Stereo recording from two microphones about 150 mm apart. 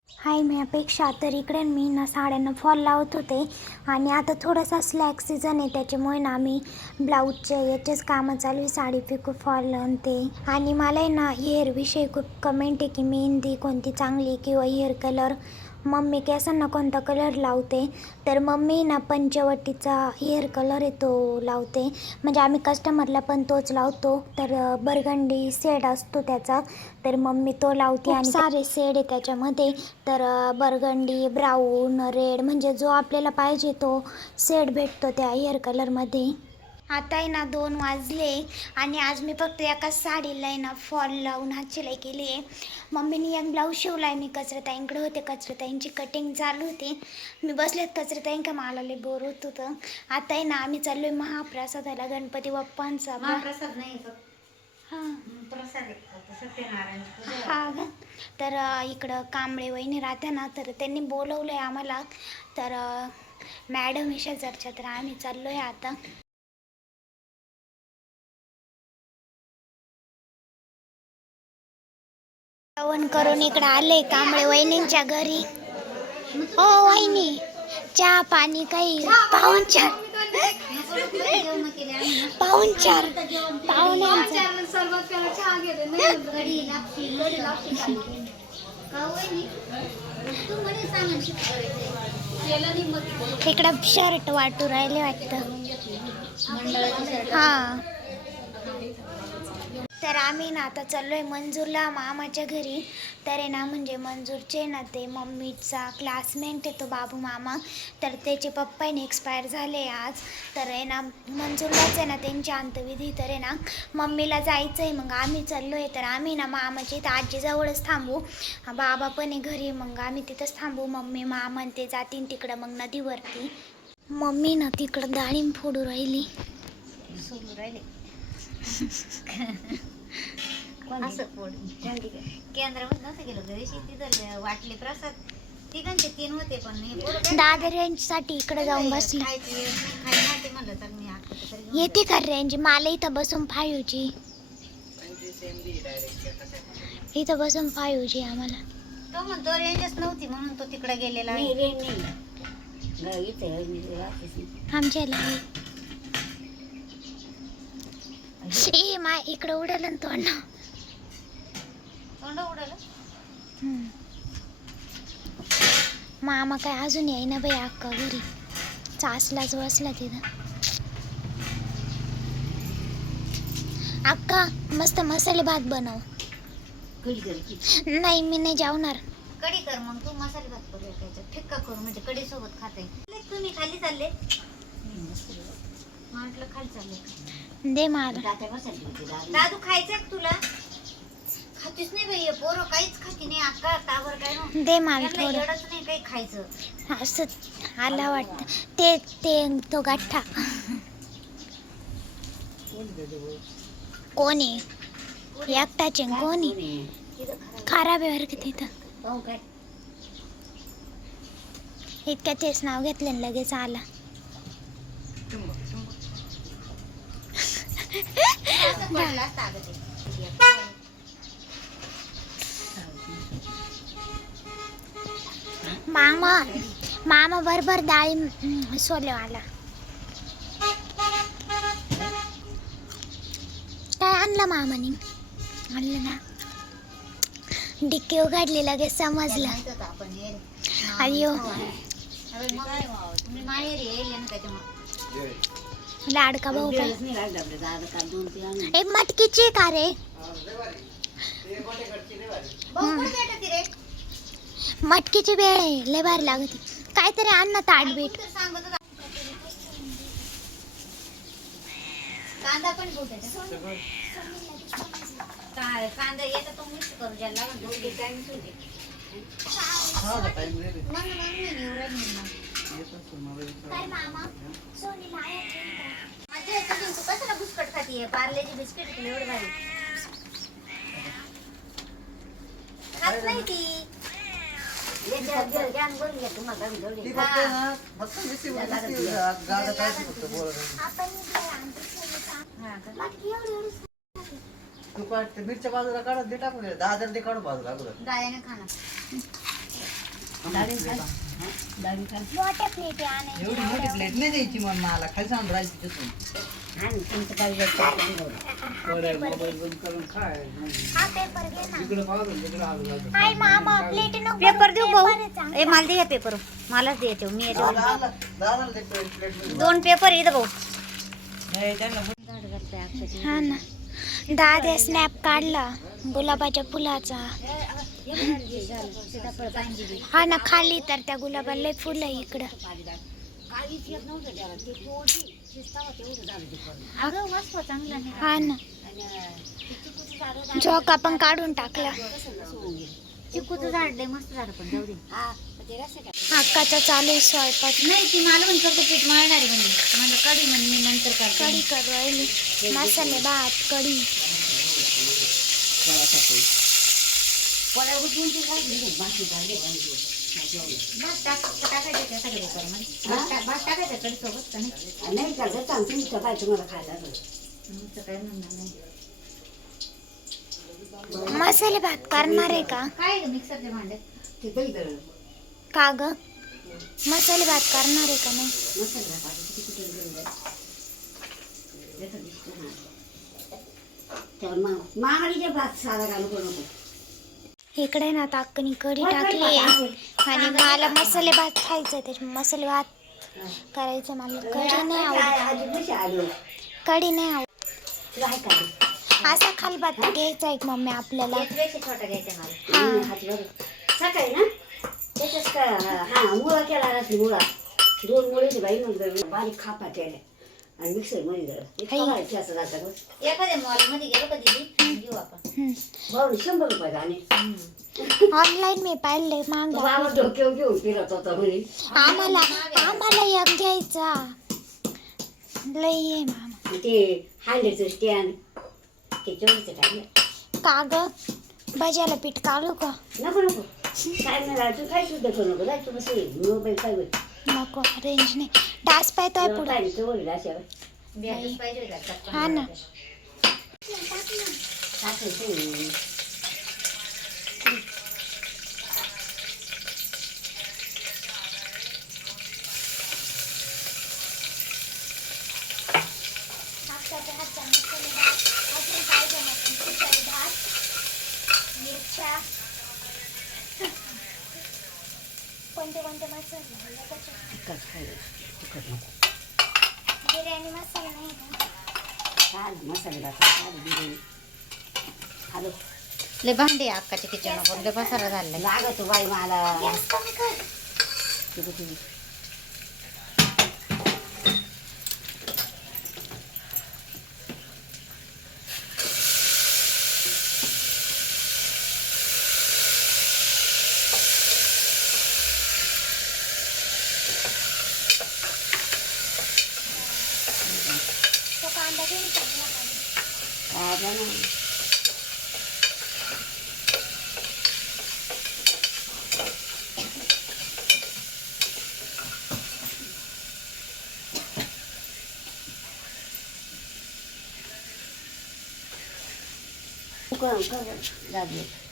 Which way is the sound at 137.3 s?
10° right (ahead or behind).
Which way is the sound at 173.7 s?
20° right (ahead or behind).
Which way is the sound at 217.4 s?
10° left (ahead or behind).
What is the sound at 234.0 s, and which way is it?
Child singing, 25° right (ahead or behind).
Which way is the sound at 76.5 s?
45° right (ahead or behind).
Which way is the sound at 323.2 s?
10° right (ahead or behind).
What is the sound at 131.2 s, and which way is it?
A child's voice, 15° right (ahead or behind).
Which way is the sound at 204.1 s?
Centre (ahead or behind).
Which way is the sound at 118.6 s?
Centre (ahead or behind).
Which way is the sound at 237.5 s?
10° right (ahead or behind).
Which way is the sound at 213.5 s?
10° right (ahead or behind).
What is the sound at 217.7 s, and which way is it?
Dog, centre (ahead or behind).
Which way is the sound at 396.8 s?
20° right (ahead or behind).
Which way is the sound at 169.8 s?
20° right (ahead or behind).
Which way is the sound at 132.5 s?
5° right (ahead or behind).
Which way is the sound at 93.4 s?
35° right (ahead or behind).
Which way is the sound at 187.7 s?
Centre (ahead or behind).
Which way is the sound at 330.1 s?
25° right (ahead or behind).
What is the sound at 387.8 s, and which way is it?
A child's voice, 10° left (ahead or behind).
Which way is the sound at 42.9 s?
20° left (ahead or behind).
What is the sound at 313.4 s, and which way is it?
A child's voice, 30° right (ahead or behind).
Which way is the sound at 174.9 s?
35° right (ahead or behind).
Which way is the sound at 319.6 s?
5° right (ahead or behind).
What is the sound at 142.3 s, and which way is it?
A child's voice, 5° right (ahead or behind).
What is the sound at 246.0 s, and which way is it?
A child's voice, 10° right (ahead or behind).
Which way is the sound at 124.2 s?
5° left (ahead or behind).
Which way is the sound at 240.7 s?
10° right (ahead or behind).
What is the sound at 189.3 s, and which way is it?
A child's voice, 10° right (ahead or behind).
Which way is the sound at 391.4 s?
5° right (ahead or behind).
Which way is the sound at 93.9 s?
50° right (ahead or behind).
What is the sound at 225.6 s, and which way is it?
A child's voice, 15° right (ahead or behind).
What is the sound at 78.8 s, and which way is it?
A child's voice, 30° right (ahead or behind).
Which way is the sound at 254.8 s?
25° right (ahead or behind).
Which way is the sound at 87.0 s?
45° right (ahead or behind).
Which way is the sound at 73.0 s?
25° right (ahead or behind).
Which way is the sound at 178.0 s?
30° right (ahead or behind).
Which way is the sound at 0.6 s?
15° left (ahead or behind).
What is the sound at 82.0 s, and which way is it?
A child's voice, 40° right (ahead or behind).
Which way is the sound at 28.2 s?
25° left (ahead or behind).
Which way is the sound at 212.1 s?
5° right (ahead or behind).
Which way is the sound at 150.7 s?
15° right (ahead or behind).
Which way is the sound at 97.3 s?
20° right (ahead or behind).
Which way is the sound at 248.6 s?
25° right (ahead or behind).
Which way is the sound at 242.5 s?
15° right (ahead or behind).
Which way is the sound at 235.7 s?
10° right (ahead or behind).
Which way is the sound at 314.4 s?
15° right (ahead or behind).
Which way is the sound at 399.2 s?
15° right (ahead or behind).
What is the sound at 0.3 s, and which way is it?
A child's voice, 30° left (ahead or behind).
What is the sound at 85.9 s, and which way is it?
Child singing, 20° right (ahead or behind).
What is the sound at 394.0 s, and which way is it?
A child's voice, 25° right (ahead or behind).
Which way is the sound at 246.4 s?
25° right (ahead or behind).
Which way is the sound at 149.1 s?
20° right (ahead or behind).